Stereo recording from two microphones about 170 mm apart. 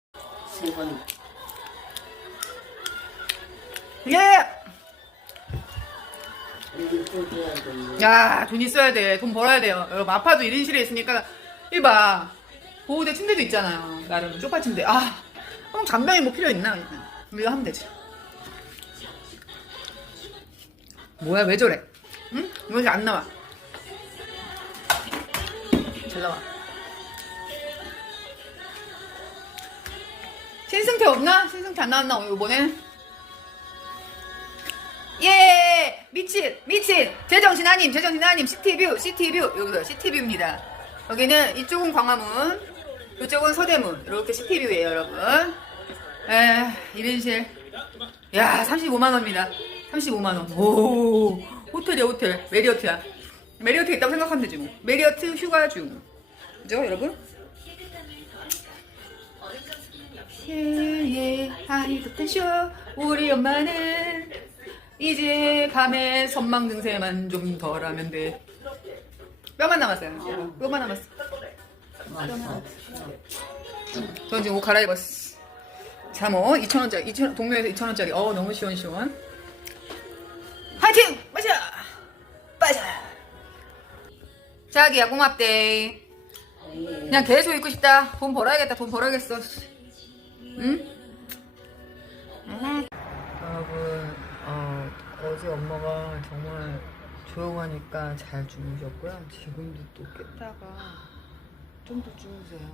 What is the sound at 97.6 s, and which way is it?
Speech, centre (ahead or behind).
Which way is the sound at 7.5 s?
20° right (ahead or behind).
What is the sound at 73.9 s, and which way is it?
A woman's voice, 20° right (ahead or behind).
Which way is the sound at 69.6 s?
20° right (ahead or behind).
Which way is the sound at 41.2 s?
10° left (ahead or behind).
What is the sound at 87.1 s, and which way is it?
A woman's voice, 5° right (ahead or behind).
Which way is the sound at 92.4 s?
15° right (ahead or behind).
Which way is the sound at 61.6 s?
10° right (ahead or behind).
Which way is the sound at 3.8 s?
Centre (ahead or behind).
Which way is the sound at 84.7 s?
10° right (ahead or behind).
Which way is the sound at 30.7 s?
20° right (ahead or behind).